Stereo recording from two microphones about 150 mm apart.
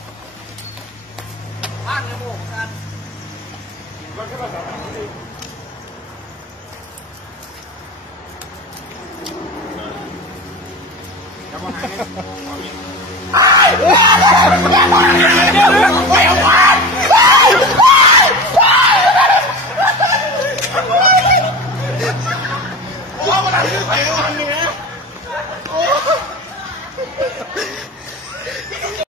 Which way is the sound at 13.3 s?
25° right (ahead or behind).